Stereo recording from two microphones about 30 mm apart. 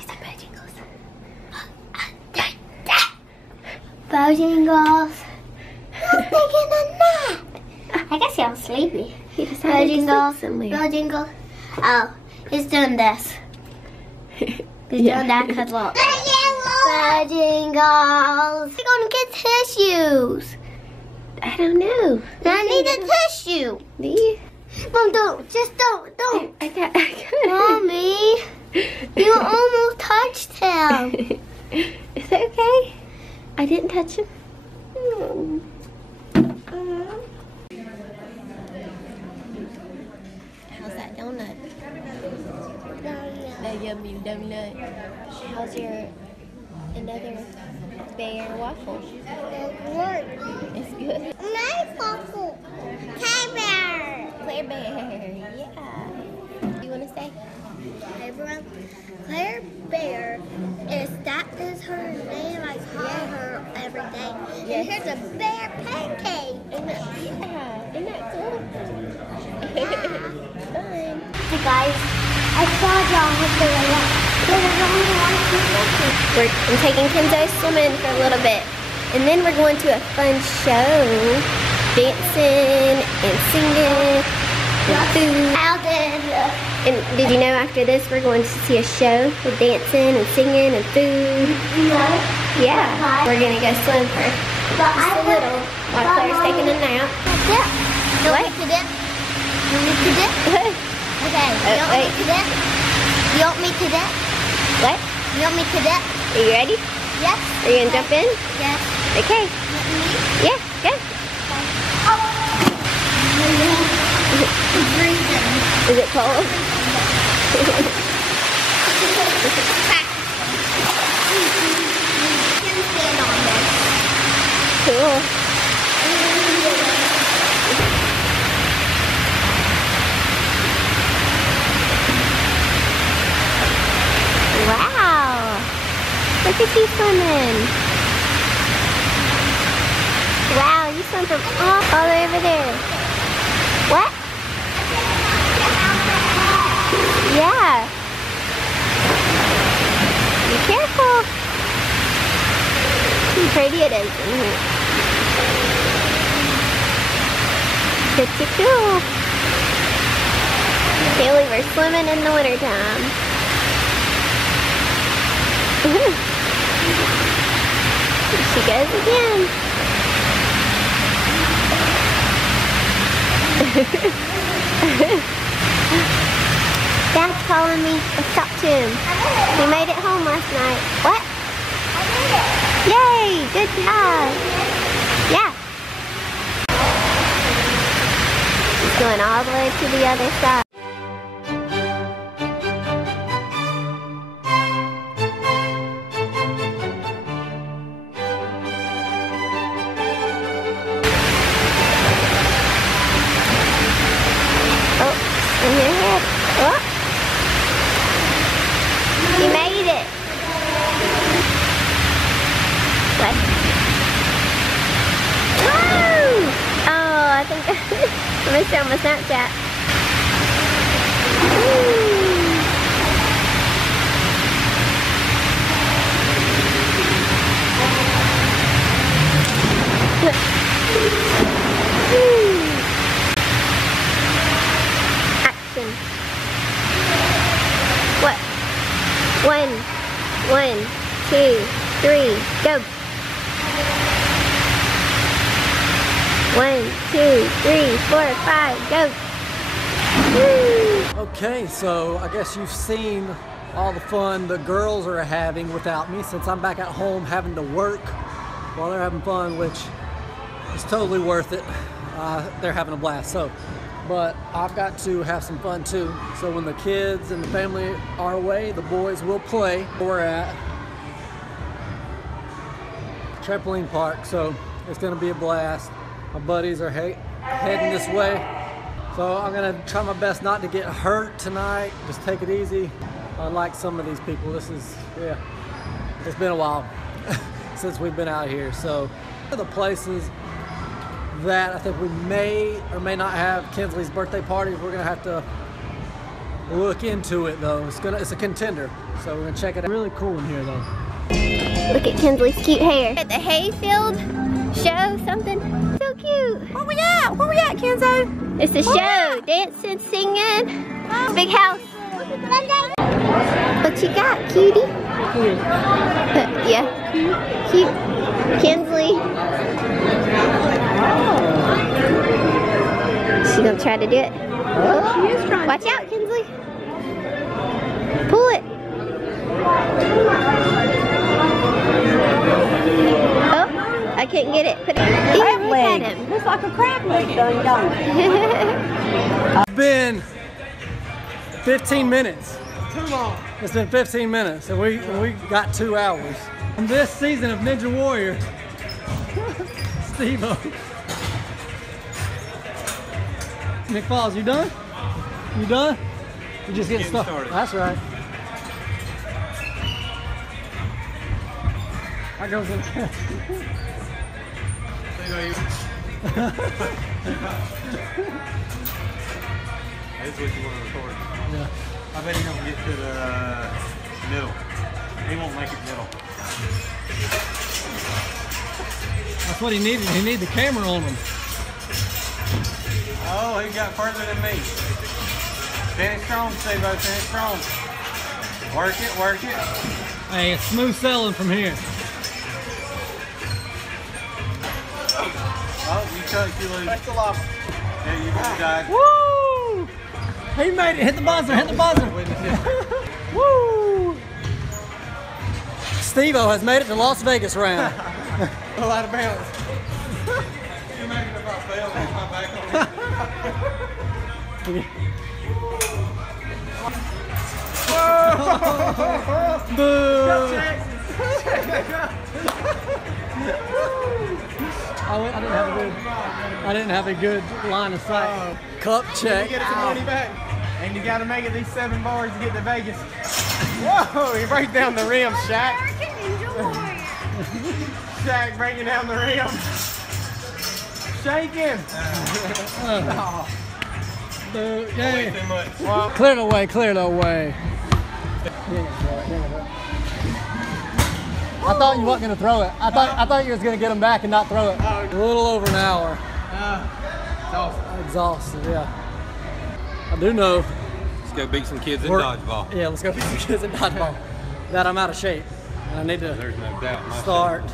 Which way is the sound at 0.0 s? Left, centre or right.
Centre.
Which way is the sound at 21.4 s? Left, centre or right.
Left.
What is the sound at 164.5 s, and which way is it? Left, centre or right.
Pink noise, centre.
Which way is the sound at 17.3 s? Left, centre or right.
Left.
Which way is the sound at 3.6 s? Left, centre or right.
Centre.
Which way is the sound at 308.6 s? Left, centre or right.
Right.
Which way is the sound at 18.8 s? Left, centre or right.
Centre.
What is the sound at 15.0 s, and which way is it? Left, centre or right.
A child's voice, centre.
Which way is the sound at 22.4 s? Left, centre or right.
Centre.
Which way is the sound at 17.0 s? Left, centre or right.
Left.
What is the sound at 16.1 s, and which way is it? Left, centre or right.
Child singing, centre.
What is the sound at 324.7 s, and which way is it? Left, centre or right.
Speech, centre.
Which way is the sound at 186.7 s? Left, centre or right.
Centre.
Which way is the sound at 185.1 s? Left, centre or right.
Centre.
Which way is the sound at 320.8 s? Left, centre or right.
Centre.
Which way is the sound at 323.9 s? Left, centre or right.
Right.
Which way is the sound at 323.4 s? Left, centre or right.
Centre.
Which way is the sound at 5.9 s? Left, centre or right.
Centre.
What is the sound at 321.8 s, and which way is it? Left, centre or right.
Chatter, centre.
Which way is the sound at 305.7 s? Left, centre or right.
Right.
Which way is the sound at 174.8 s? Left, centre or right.
Centre.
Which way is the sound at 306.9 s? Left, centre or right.
Centre.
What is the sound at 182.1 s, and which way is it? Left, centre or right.
Waterfall, centre.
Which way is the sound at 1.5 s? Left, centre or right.
Centre.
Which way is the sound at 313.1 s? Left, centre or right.
Centre.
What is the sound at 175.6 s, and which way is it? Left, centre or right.
Pink noise, centre.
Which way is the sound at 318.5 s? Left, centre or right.
Centre.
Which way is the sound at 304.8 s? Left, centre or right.
Centre.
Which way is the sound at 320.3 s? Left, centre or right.
Centre.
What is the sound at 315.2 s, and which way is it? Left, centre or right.
Speech, centre.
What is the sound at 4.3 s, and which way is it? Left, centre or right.
A woman's voice, centre.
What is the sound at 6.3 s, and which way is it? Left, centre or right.
Speech, left.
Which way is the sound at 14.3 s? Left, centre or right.
Left.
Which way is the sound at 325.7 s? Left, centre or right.
Centre.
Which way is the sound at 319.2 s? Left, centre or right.
Centre.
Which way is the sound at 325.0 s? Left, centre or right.
Left.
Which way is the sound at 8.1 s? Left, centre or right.
Centre.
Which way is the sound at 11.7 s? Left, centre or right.
Centre.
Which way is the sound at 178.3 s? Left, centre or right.
Centre.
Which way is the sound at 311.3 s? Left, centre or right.
Centre.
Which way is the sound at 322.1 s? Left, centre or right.
Centre.